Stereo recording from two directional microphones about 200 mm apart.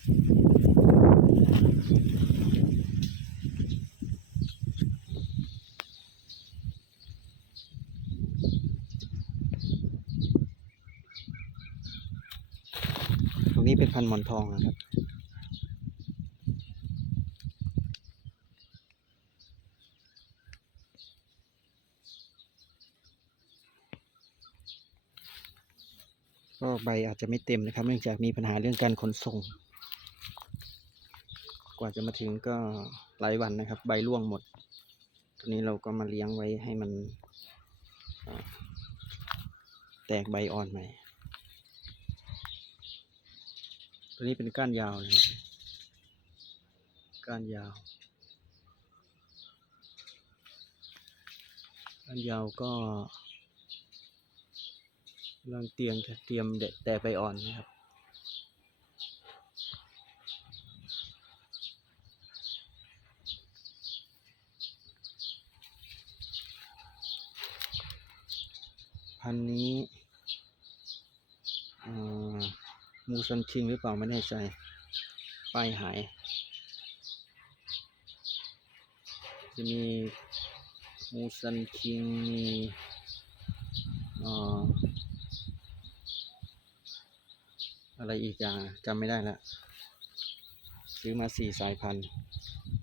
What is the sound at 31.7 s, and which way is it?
Speech, 25° right (ahead or behind).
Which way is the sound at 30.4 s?
20° left (ahead or behind).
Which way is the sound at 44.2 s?
25° right (ahead or behind).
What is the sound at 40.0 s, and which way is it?
Speech, 30° right (ahead or behind).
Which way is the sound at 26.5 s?
25° right (ahead or behind).